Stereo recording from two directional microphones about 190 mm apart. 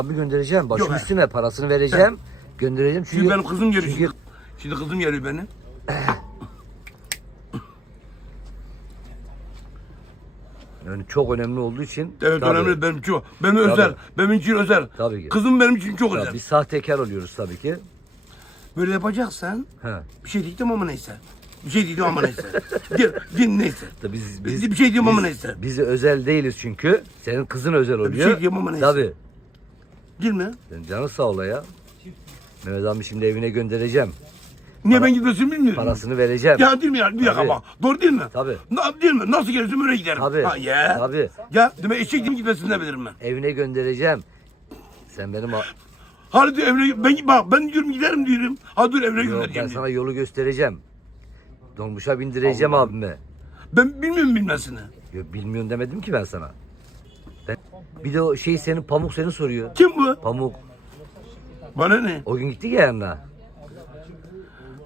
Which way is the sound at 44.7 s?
15° right (ahead or behind).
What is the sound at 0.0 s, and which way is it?
A man's voice, 20° right (ahead or behind).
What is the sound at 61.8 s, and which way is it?
Speech, 15° right (ahead or behind).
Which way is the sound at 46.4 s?
15° right (ahead or behind).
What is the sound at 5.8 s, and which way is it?
Cough, 15° right (ahead or behind).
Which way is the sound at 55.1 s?
15° right (ahead or behind).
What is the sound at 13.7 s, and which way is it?
A man's voice, centre (ahead or behind).